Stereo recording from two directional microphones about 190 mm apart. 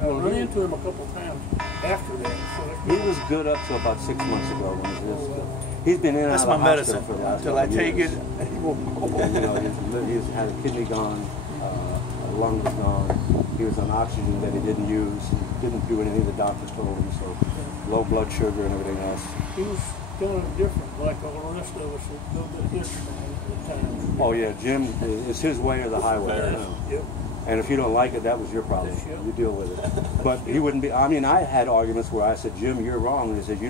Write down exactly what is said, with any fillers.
I run into him a couple times after that. So he was good up to about six months ago when he was good. He's been in and out of the hospital for the last couple of years. Until I take it, he won't go. You know, he's, he's had a kidney gone, uh, a lung was gone. He was on oxygen that he didn't use. He didn't do anything the doctor told him, so low blood sugar and everything else. He was kind of different, like all the rest of us, a little bit different at the time. Oh yeah, Jim, it's his way or the highway. Yep. And if you don't like it, that was your problem. You deal with it. But he wouldn't be, I mean, I had arguments where I said, Jim, you're wrong. And he said, you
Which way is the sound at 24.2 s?
55° left (ahead or behind).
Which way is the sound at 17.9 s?
55° left (ahead or behind).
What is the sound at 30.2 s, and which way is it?
Speech, 55° left (ahead or behind).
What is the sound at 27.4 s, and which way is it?
Speech, 55° left (ahead or behind).